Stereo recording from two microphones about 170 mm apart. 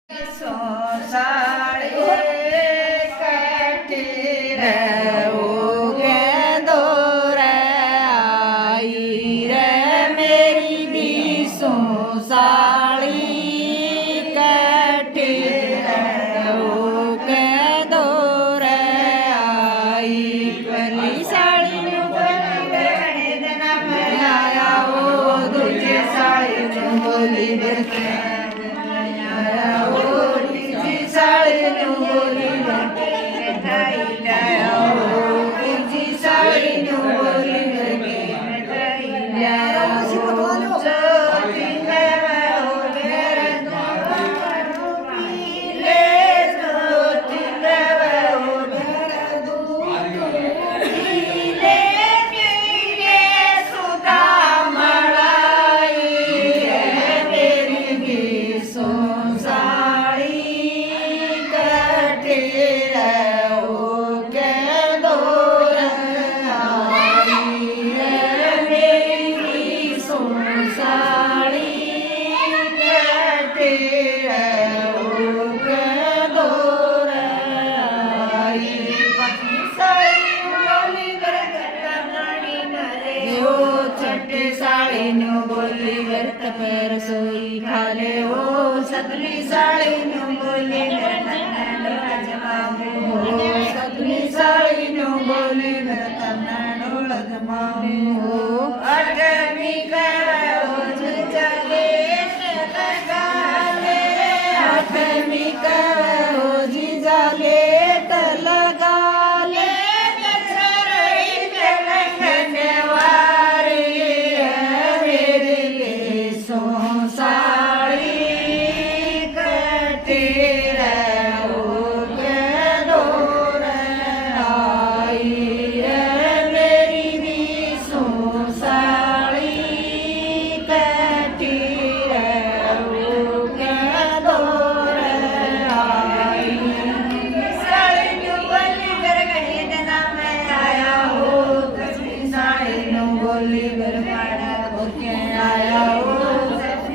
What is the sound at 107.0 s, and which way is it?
Chant, 20° right (ahead or behind).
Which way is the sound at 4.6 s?
15° right (ahead or behind).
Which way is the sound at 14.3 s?
30° right (ahead or behind).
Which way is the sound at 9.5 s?
30° right (ahead or behind).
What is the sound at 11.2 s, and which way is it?
Female singing, 30° right (ahead or behind).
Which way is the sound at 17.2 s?
30° right (ahead or behind).